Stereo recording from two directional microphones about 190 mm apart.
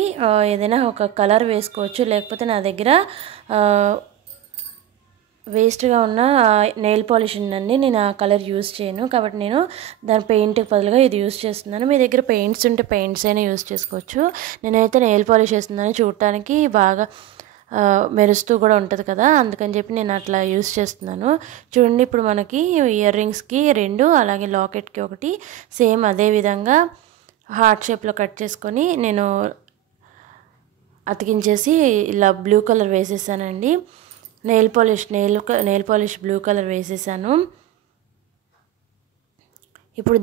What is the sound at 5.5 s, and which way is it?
A woman's voice, 40° right (ahead or behind).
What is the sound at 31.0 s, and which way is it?
A woman's voice, 40° right (ahead or behind).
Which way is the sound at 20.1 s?
40° right (ahead or behind).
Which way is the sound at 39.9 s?
45° right (ahead or behind).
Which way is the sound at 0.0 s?
35° right (ahead or behind).